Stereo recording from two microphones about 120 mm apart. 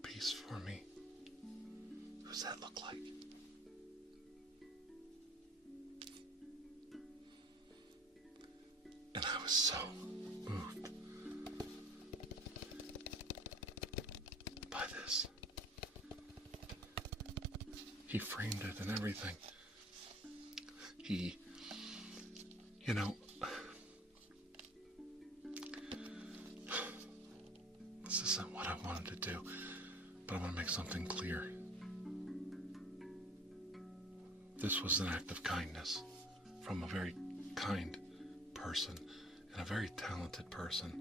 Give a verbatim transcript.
peace for me. Who's that look like? And I was so moved by this. He framed it and everything. He, you know, this isn't what I wanted to do, but I want to make something clear. This was an act of kindness from a very kind person and a very talented person.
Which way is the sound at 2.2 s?
35° right (ahead or behind).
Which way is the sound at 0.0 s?
Centre (ahead or behind).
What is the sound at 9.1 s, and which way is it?
Music, 40° right (ahead or behind).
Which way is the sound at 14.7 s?
10° right (ahead or behind).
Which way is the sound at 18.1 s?
15° right (ahead or behind).